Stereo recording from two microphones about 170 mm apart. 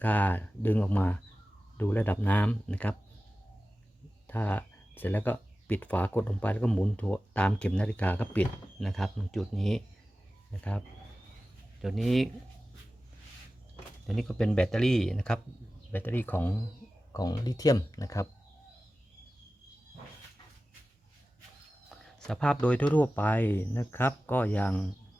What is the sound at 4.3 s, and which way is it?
Speech, 10° left (ahead or behind).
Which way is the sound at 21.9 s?
5° left (ahead or behind).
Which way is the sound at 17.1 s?
20° left (ahead or behind).